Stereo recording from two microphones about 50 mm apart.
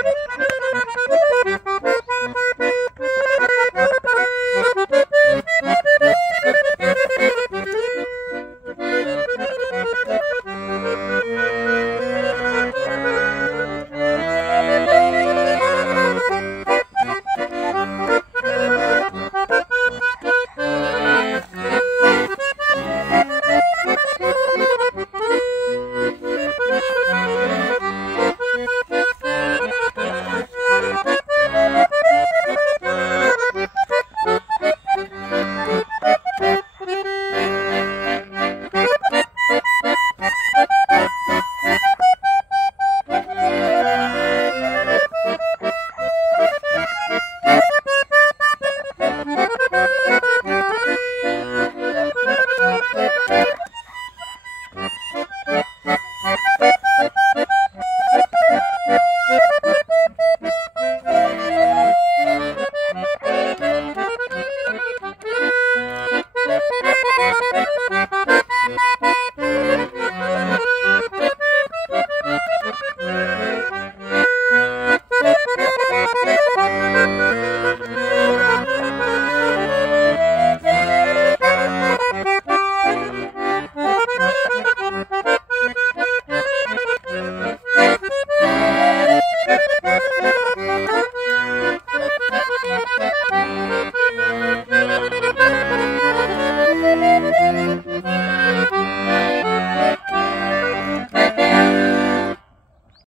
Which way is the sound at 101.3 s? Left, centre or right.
Centre.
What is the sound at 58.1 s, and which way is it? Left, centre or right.
Music, left.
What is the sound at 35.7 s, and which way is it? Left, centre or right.
Accordion, left.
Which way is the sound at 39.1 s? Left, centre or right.
Left.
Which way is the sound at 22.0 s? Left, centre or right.
Right.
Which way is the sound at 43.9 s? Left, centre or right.
Left.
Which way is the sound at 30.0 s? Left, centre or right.
Centre.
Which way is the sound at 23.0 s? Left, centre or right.
Right.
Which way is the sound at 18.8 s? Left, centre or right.
Left.